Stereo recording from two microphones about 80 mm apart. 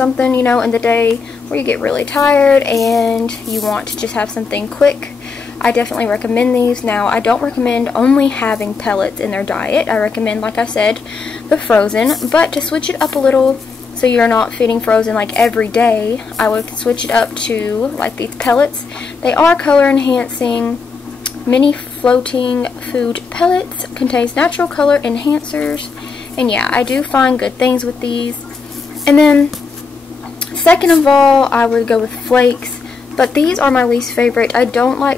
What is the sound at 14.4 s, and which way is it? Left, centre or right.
A woman's voice, centre.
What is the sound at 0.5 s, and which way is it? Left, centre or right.
A woman's voice, centre.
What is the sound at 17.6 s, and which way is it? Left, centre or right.
Speech, left.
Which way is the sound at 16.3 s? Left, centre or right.
Centre.